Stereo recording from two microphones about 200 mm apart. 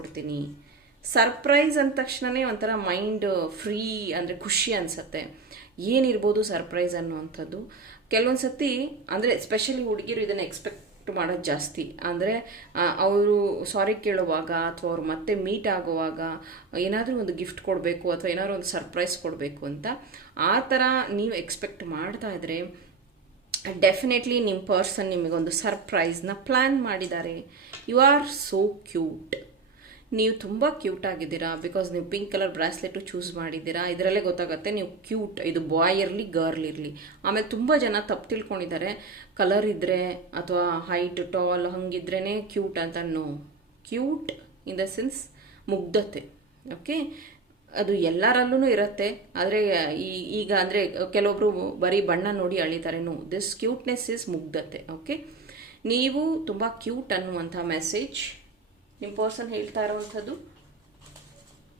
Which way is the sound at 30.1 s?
50° right (ahead or behind).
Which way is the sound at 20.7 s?
50° right (ahead or behind).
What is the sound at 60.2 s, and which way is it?
Speech, 65° right (ahead or behind).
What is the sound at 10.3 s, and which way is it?
A woman's voice, 65° right (ahead or behind).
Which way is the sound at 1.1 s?
50° right (ahead or behind).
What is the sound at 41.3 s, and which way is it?
A woman's voice, 55° right (ahead or behind).